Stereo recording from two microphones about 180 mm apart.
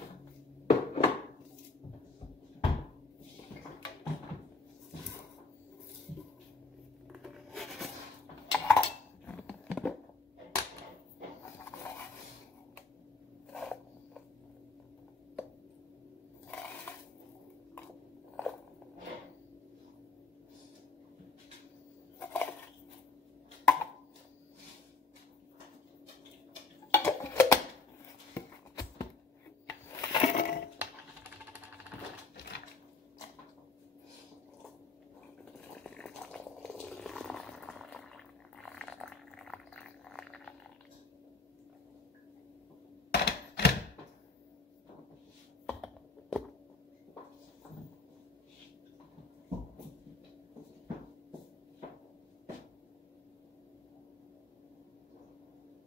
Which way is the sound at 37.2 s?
5° left (ahead or behind).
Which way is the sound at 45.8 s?
5° left (ahead or behind).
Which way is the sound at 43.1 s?
65° left (ahead or behind).